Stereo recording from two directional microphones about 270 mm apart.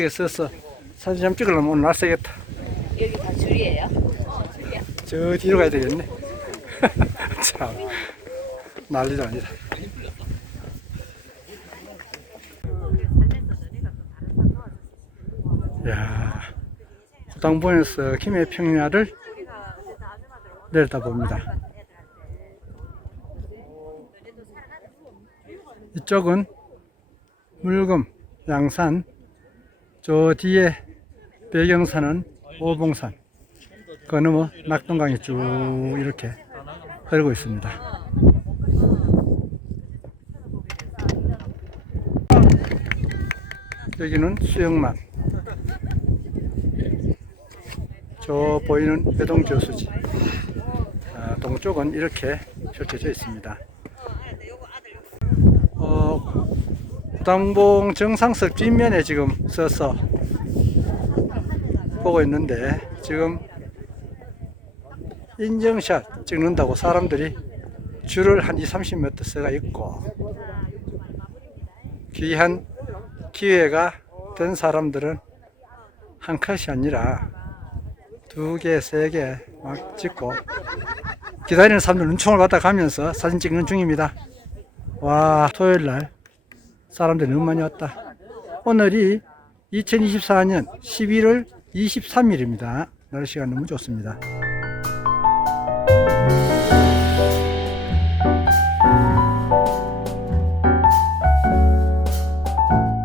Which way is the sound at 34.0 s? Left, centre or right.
Centre.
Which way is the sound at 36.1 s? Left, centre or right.
Centre.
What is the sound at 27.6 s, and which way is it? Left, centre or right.
Speech, centre.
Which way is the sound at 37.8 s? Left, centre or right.
Centre.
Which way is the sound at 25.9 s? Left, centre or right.
Centre.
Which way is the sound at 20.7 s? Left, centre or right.
Centre.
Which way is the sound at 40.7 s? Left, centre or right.
Centre.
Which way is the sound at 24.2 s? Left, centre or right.
Right.